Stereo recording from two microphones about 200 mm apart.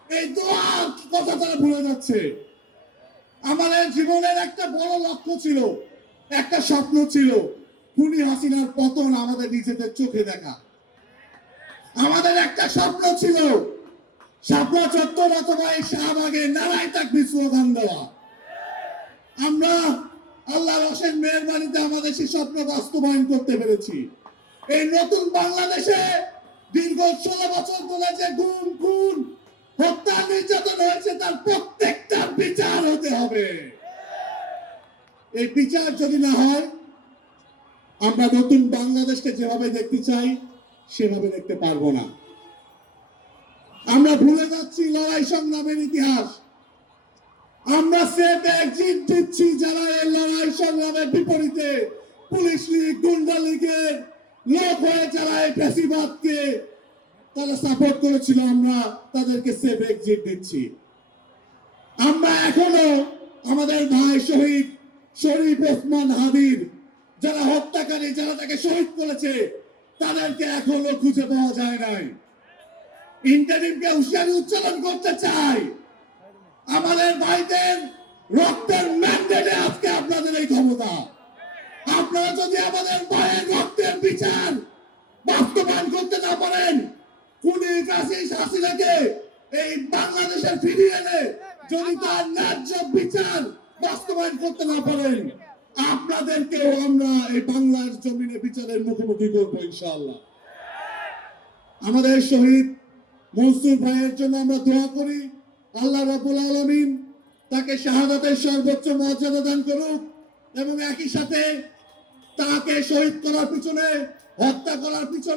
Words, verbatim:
এই দোয়া কথা তারা ভুলে যাচ্ছে। আমাদের জীবনের একটা বড় লক্ষ্য ছিল, একটা স্বপ্ন ছিল, খুনি হাসিনার পতন আমাদের নিজেদের চোখে দেখা। আমাদের একটা স্বপ্ন ছিল শাপলা চত্বর অথবা এই শাহবাগে নারায় তাকবীর স্লোগান দেওয়া। আমরা আল্লাহর অসীম মেহেরবানিতে আমাদের সেই স্বপ্ন বাস্তবায়ন করতে পেরেছি। এই নতুন বাংলাদেশে দীর্ঘ ষোলো বছর ধরে যে গুম খুন হত্যা নির্যাতন হয়েছে তার প্রত্যেকটা বিচার হতে হবে। এই বিচার যদি না হয় আমরা নতুন বাংলাদেশকে যেভাবে দেখতে চাই সেভাবে দেখতে পারবো না। আমরা ভুলে যাচ্ছি লড়াই সংগ্রামের ইতিহাস। আমরা সেফ এক্সিট দিচ্ছি যারা এই লড়াই সংগ্রামের বিপরীতে পুলিশ লীগ গুন্ডা লীগের লোক হয়ে যারা এই ফ্যাসিবাদকে তারা সাপোর্ট করেছিল, আমরা তাদেরকে সেফ এক্সিট দিচ্ছি। আমরা এখনো আমাদের ভাই শহীদ শরীফ ওসমান হাদির যারা হত্যাকারী, যারা তাকে শহীদ করেছে তাদেরকে এখনো খুঁজে পাওয়া যায় নাই। ইন্টারিমকে হুঁশিয়ারি উচ্চারণ করতে চাই, আমাদের ভাইদের রক্তের ম্যান্ডেটে আজকে আপনাদের এই ক্ষমতা। আপনারা যদি আমাদের ভাইয়ের রক্তের বিচার বাস্তবায়ন করতে না পারেন, খুনি ফ্যাসিস্ট হাসিনাকে এই বাংলাদেশে ফিরিয়ে এনে যদি তার ন্যায্য বিচার বাস্তবায়ন করতে না পারেন, আপনাদেরকেও আমরা এই বাংলার জমিনে বিচারের মুখোমুখি করবো ইনশাআল্লাহ। আমাদের শহীদ মনসুর ভাইয়ের জন্য আমরা দোয়া করি, আল্লাহ রাব্বুল আলামিন তাকে শাহাদাতের সর্বোচ্চ মর্যাদা দান করুক এবং একই সাথে তাকে শহীদ করার পিছনে, হত্যা করার পিছনে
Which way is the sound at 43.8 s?
45° right (ahead or behind).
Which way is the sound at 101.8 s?
45° right (ahead or behind).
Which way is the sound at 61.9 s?
45° right (ahead or behind).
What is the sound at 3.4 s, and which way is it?
Speech, 45° right (ahead or behind).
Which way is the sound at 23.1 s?
45° right (ahead or behind).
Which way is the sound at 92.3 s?
50° right (ahead or behind).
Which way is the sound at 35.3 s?
45° right (ahead or behind).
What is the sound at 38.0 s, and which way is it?
Speech, 45° right (ahead or behind).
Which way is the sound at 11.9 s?
45° right (ahead or behind).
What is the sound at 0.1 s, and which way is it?
Speech, 45° right (ahead or behind).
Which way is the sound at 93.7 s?
50° right (ahead or behind).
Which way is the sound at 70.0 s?
45° right (ahead or behind).